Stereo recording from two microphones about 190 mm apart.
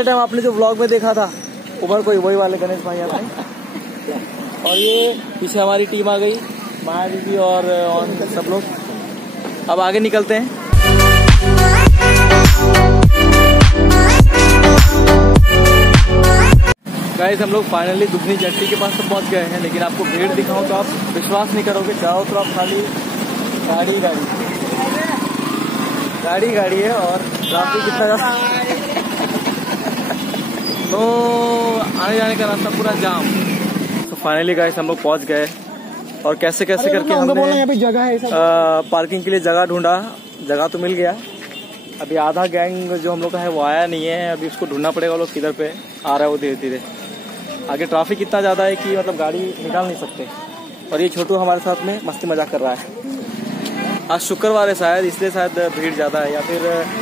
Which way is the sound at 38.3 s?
10° left (ahead or behind).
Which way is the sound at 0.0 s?
15° right (ahead or behind).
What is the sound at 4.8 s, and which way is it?
Speech, 30° right (ahead or behind).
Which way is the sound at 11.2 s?
Centre (ahead or behind).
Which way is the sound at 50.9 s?
15° right (ahead or behind).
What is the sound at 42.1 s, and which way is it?
Speech, 10° right (ahead or behind).